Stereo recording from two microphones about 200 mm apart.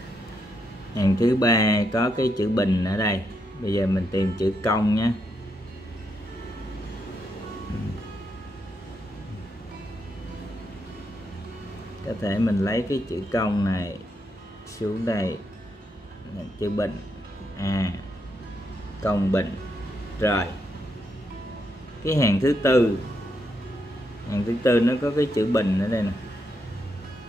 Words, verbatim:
Hàng thứ ba có cái chữ bình ở đây. Bây giờ mình tìm chữ công nhé. Có thể mình lấy cái chữ công này xuống đây, chữ bình, à công bình. Rồi cái hàng thứ tư, hàng thứ tư nó có cái chữ bình ở đây nè,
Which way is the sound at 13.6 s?
15° left (ahead or behind).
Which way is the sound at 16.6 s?
15° left (ahead or behind).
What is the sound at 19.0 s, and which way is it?
A man's voice, 15° left (ahead or behind).